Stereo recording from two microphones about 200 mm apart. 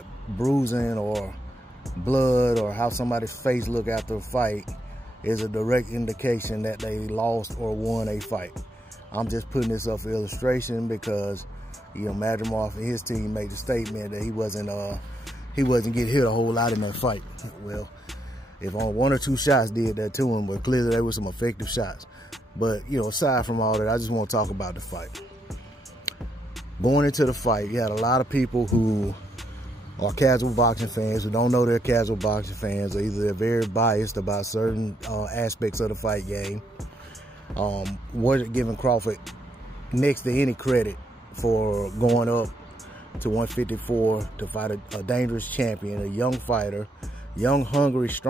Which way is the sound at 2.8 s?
10° left (ahead or behind).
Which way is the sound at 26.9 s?
20° left (ahead or behind).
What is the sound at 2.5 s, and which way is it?
Speech, centre (ahead or behind).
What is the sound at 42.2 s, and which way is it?
Speech, 10° left (ahead or behind).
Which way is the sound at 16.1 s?
25° left (ahead or behind).